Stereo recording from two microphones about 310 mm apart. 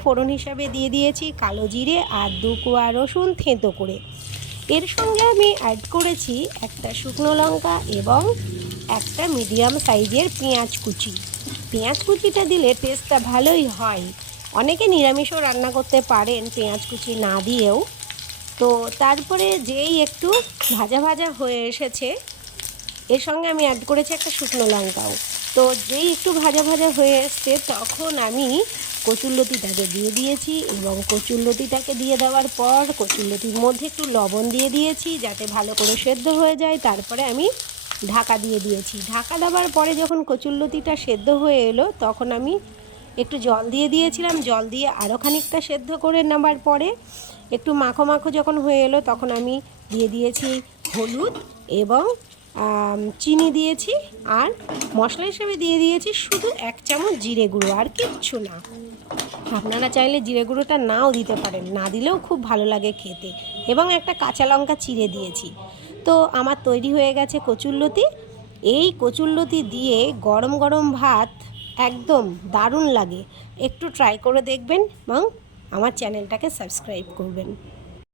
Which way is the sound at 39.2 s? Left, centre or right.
Centre.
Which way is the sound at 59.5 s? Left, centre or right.
Centre.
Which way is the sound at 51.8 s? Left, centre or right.
Centre.